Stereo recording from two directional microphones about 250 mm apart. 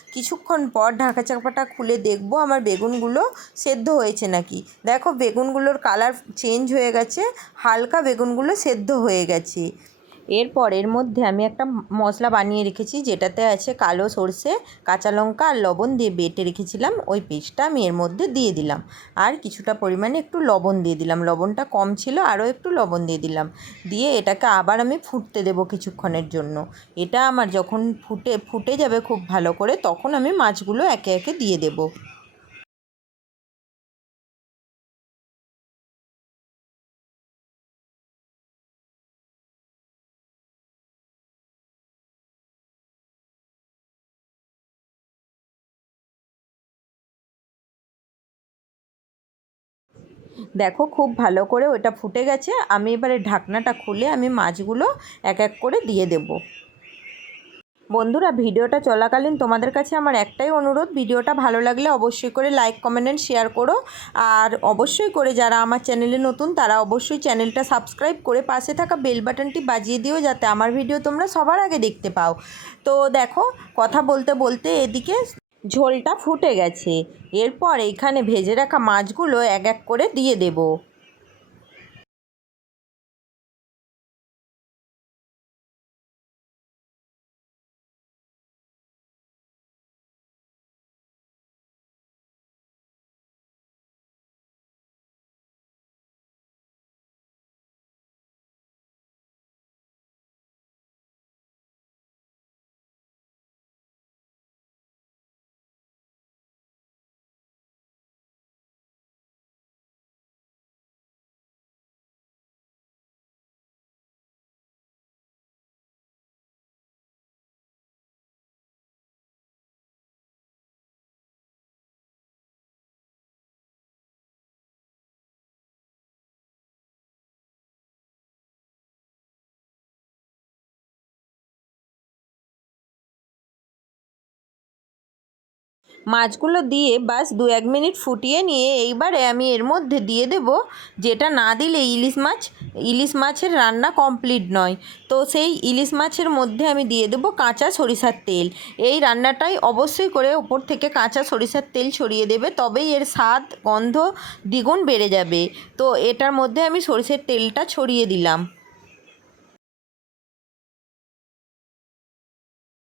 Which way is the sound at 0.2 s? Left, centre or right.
Centre.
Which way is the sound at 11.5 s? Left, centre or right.
Centre.